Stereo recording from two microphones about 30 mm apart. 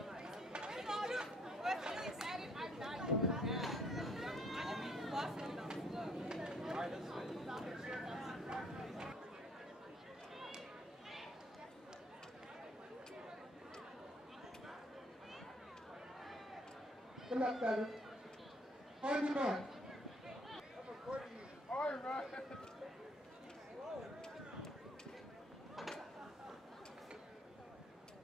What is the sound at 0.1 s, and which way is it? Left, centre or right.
Chatter, centre.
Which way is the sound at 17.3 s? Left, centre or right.
Right.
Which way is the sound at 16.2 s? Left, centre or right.
Centre.